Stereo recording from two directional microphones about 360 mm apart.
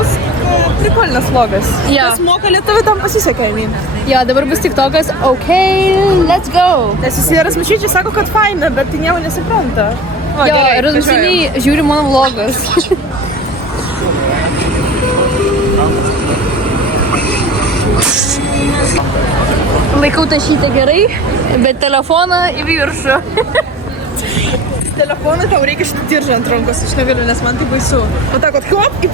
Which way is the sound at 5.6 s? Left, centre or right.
Centre.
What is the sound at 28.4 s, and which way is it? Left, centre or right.
Speech, right.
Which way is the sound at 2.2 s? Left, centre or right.
Centre.